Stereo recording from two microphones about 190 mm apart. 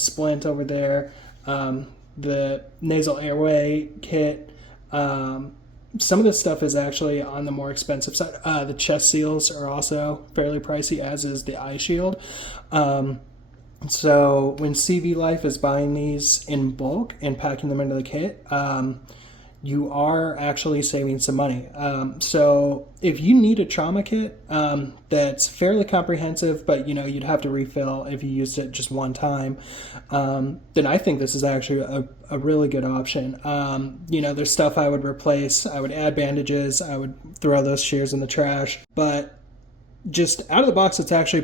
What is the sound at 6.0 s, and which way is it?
Speech, 30° left (ahead or behind).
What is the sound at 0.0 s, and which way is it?
Speech, 25° left (ahead or behind).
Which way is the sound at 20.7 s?
30° left (ahead or behind).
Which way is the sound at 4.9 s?
30° left (ahead or behind).